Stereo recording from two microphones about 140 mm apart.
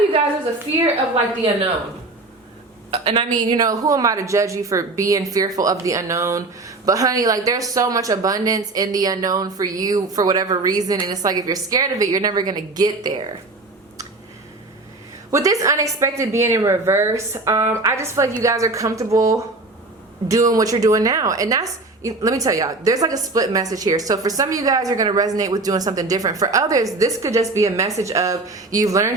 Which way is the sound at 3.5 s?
25° right (ahead or behind).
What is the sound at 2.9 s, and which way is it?
A woman's voice, 45° right (ahead or behind).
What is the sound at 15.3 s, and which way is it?
A woman's voice, 25° right (ahead or behind).